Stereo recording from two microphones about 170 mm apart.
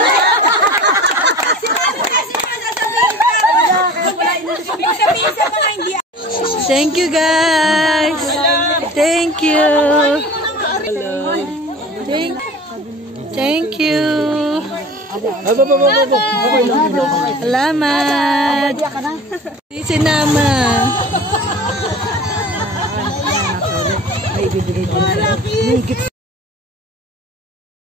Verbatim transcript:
Thank you guys. Thank you. Thank, thank you. Salamat. Si Nama. Ay, bibigay din.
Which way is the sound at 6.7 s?
5° right (ahead or behind).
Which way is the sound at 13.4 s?
5° right (ahead or behind).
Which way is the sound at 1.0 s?
90° right.